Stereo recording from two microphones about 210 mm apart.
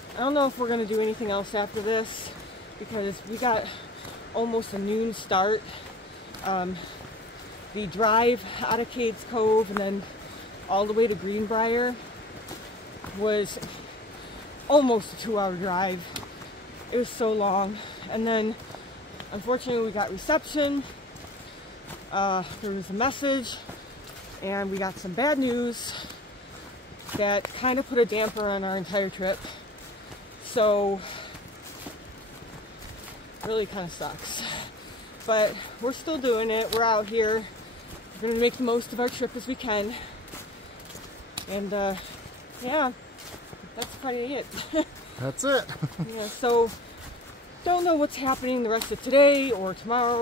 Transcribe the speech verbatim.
I don't know if we're going to do anything else after this because we got almost a noon start. Um, the drive out of Cades Cove and then all the way to Greenbrier was almost a two hour drive. It was so long. And then unfortunately we got reception. Uh, there was a message and we got some bad news that kind of put a damper on our entire trip. So really kind of sucks. But we're still doing it. We're out here. We're going to make the most of our trip as we can. And uh, yeah, that's probably it. That's it. Yeah, so don't know what's happening the rest of today or tomorrow.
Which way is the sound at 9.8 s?
10° left (ahead or behind).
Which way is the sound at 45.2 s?
15° right (ahead or behind).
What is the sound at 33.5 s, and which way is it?
Speech, 25° left (ahead or behind).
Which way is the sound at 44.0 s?
25° left (ahead or behind).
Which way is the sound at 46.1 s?
25° left (ahead or behind).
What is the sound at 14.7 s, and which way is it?
Speech, 25° left (ahead or behind).